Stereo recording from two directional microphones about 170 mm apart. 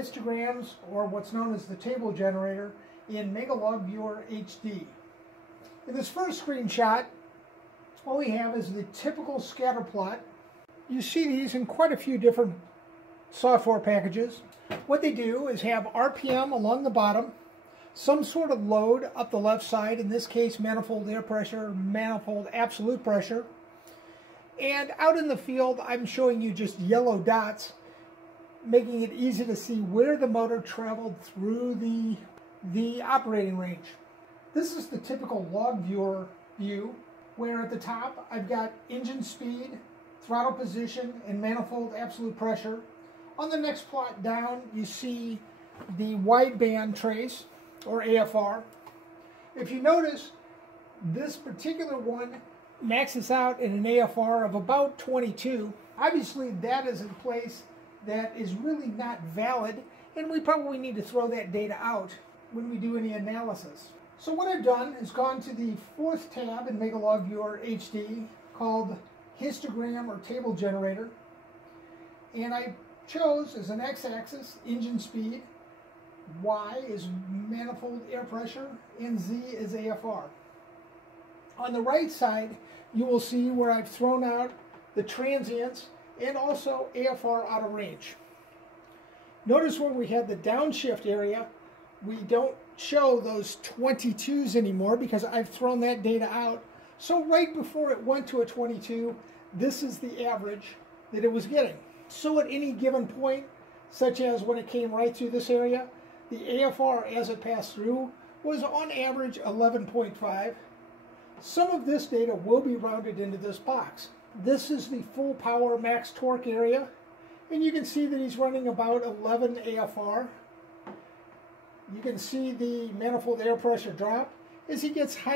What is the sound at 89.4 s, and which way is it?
A man's voice, 55° left (ahead or behind).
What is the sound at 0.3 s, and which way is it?
Speech, 25° left (ahead or behind).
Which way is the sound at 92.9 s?
50° left (ahead or behind).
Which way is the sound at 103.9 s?
40° left (ahead or behind).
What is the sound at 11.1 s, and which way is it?
Speech, 10° right (ahead or behind).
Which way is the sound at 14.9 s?
15° left (ahead or behind).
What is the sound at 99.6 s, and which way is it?
A woman's voice, 35° left (ahead or behind).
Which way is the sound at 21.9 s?
10° right (ahead or behind).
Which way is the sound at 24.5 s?
10° right (ahead or behind).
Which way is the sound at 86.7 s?
50° left (ahead or behind).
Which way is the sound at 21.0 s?
20° right (ahead or behind).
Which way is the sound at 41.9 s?
20° left (ahead or behind).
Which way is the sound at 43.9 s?
20° left (ahead or behind).